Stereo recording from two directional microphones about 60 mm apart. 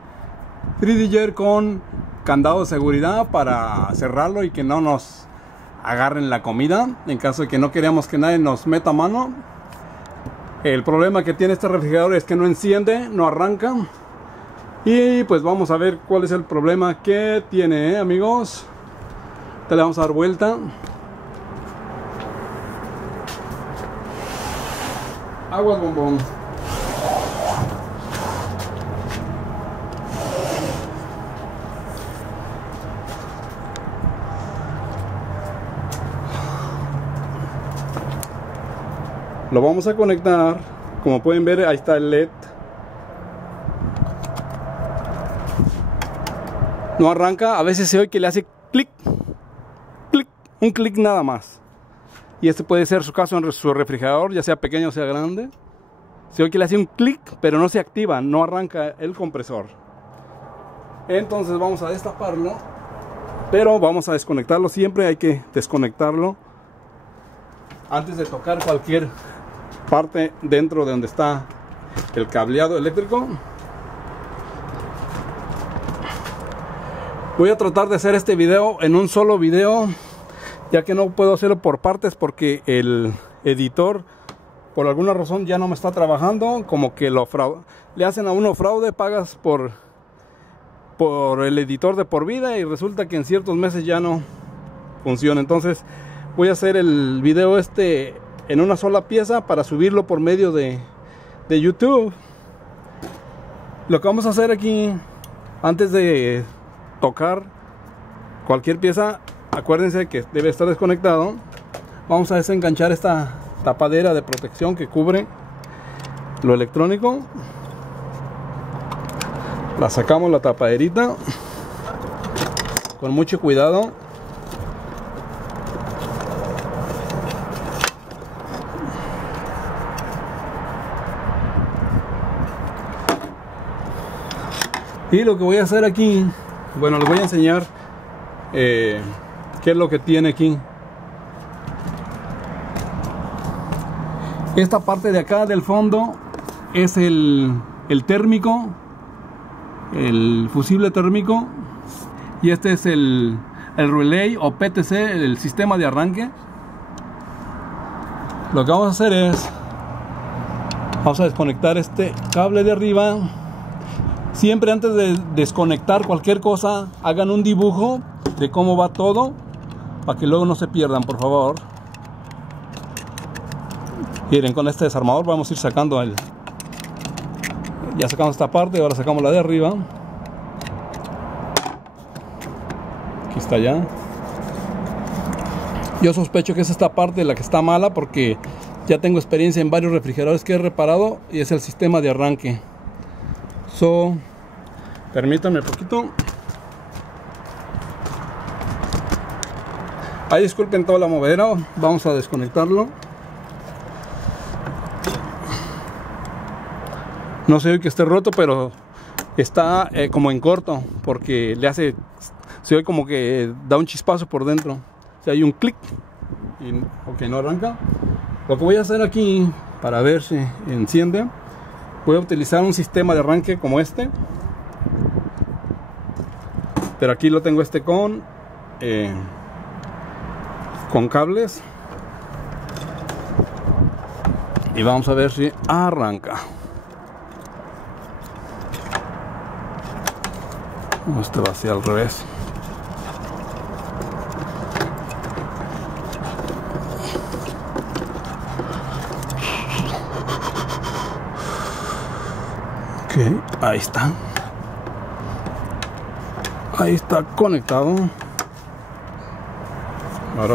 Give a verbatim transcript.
tres D Ger con candado de seguridad para cerrarlo y que no nos agarren la comida en caso de que no queramos que nadie nos meta mano. El problema que tiene este refrigerador es que no enciende, no arranca. Y pues vamos a ver cuál es el problema que tiene, ¿eh, amigos? Te le vamos a dar vuelta. Aguas, bombón. Lo vamos a conectar. Como pueden ver, ahí está el L E D. No arranca. A veces se oye que le hace clic, clic, un clic nada más. Y este puede ser su caso en su refrigerador, ya sea pequeño o sea grande. Se oye que le hace un clic, pero no se activa, no arranca el compresor. Entonces vamos a destaparlo, pero vamos a desconectarlo. Siempre hay que desconectarlo antes de tocar cualquier parte dentro de donde está el cableado eléctrico. Voy a tratar de hacer este video en un solo video, ya que no puedo hacerlo por partes porque el editor por alguna razón ya no me está trabajando. Como que lo fraude, le hacen a uno fraude, pagas por por el editor de por vida y resulta que en ciertos meses ya no funciona. Entonces voy a hacer el video este en una sola pieza para subirlo por medio de, de YouTube. Lo que vamos a hacer aquí, antes de tocar cualquier pieza, acuérdense que debe estar desconectado. Vamos a desenganchar esta tapadera de protección que cubre lo electrónico. La sacamos, la tapaderita, con mucho cuidado. Y lo que voy a hacer aquí, bueno, les voy a enseñar eh, qué es lo que tiene aquí. Esta parte de acá del fondo es el, el térmico, el fusible térmico, y este es el, el relay o P T C, el sistema de arranque. Lo que vamos a hacer es, vamos a desconectar este cable de arriba. Siempre antes de desconectar cualquier cosa, hagan un dibujo de cómo va todo, para que luego no se pierdan, por favor. Miren, con este desarmador vamos a ir sacando el... Ya sacamos esta parte, ahora sacamos la de arriba. Aquí está ya. Yo sospecho que es esta parte la que está mala, porque ya tengo experiencia en varios refrigeradores que he reparado y es el sistema de arranque. So, permítanme un poquito. Ahí disculpen toda la movedera, vamos a desconectarlo. No se oye que esté roto, pero está eh, como en corto, porque le hace, se oye como que da un chispazo por dentro. O sea, hay un clic y ok, no arranca. Lo que voy a hacer aquí para ver si enciende, voy a utilizar un sistema de arranque como este, pero aquí lo tengo este con eh, con cables, y vamos a ver si arranca. Este va hacia al revés. Ok, ahí está. Ahí está conectado.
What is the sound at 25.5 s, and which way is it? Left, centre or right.
Speech, centre.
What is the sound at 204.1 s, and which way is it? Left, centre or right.
Vehicle, left.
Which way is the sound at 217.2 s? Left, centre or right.
Left.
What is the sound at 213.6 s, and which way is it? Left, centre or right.
Speech, centre.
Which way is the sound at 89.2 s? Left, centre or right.
Left.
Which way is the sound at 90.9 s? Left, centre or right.
Left.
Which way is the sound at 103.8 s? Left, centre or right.
Left.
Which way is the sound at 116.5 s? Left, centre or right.
Left.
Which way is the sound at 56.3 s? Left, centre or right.
Left.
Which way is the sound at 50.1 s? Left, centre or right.
Left.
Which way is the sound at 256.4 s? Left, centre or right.
Left.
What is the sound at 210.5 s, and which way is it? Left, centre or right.
A man's voice, centre.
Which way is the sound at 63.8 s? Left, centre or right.
Left.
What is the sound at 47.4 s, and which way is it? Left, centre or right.
Speech, centre.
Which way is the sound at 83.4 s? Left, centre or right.
Left.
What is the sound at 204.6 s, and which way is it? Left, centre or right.
Vehicle, centre.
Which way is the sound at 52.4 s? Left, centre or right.
Centre.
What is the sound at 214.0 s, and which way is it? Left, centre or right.
Speech, left.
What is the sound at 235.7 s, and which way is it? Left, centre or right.
Speech, left.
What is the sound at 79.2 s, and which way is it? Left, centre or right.
Speech, left.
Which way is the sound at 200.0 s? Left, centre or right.
Centre.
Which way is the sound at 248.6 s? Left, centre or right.
Centre.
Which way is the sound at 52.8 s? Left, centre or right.
Left.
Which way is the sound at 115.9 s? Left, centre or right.
Centre.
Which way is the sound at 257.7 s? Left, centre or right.
Left.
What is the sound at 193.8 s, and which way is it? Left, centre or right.
Speech, centre.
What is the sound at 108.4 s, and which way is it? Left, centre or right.
Speech, left.